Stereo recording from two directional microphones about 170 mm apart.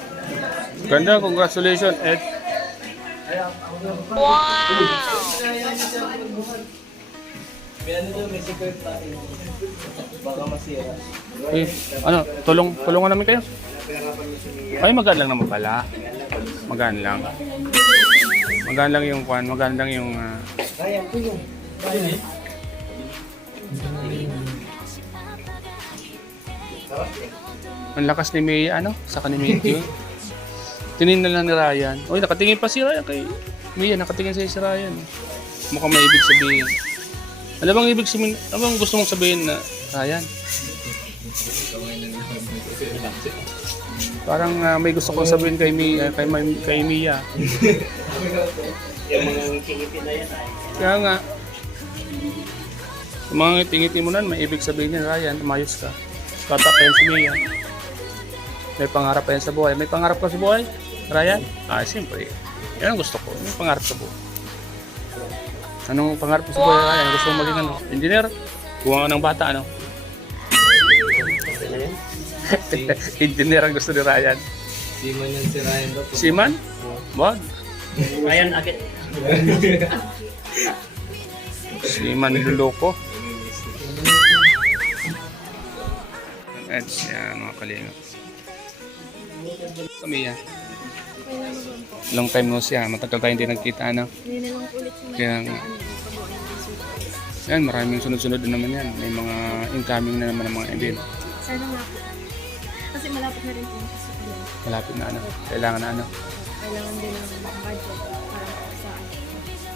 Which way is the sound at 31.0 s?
5° left (ahead or behind).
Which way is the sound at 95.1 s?
5° left (ahead or behind).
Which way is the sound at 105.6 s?
Centre (ahead or behind).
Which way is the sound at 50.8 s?
15° right (ahead or behind).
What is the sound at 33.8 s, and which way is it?
Speech, 15° left (ahead or behind).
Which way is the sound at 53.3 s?
10° right (ahead or behind).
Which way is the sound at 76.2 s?
15° right (ahead or behind).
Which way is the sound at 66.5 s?
Centre (ahead or behind).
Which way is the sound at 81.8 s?
15° right (ahead or behind).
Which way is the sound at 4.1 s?
Centre (ahead or behind).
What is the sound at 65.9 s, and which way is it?
Speech, 20° right (ahead or behind).